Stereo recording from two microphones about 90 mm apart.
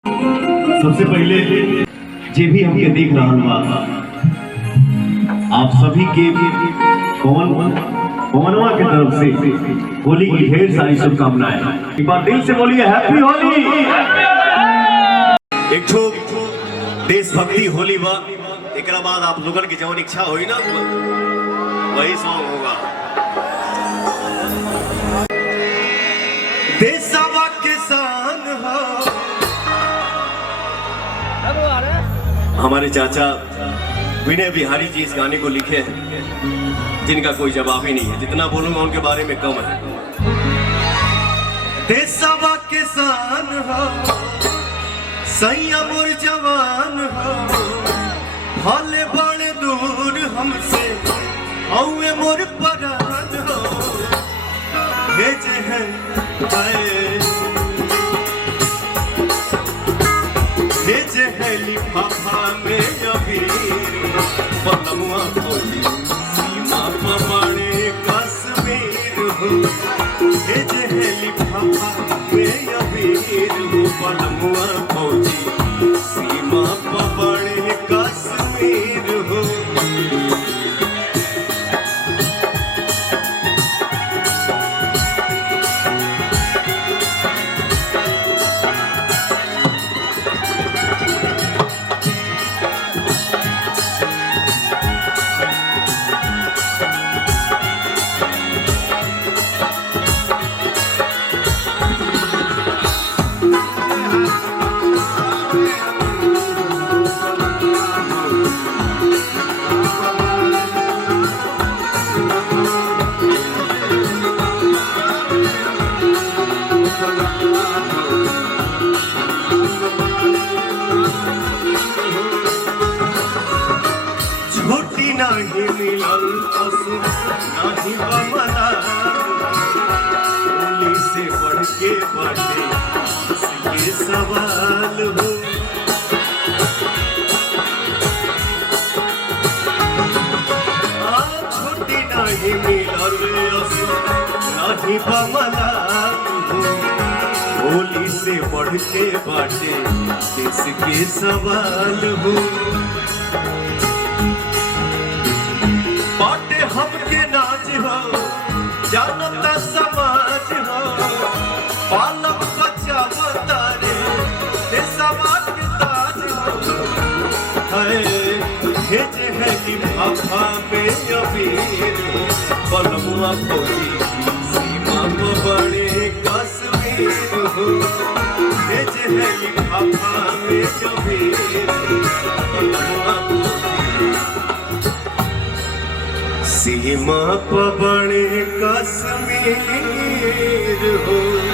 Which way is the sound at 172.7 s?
40° left (ahead or behind).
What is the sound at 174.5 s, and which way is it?
Music, 25° left (ahead or behind).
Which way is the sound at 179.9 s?
25° left (ahead or behind).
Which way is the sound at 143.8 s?
35° left (ahead or behind).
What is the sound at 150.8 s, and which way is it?
Music, 30° left (ahead or behind).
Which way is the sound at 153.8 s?
30° left (ahead or behind).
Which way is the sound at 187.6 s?
30° left (ahead or behind).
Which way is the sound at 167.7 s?
30° left (ahead or behind).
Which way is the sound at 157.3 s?
30° left (ahead or behind).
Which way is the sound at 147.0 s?
30° left (ahead or behind).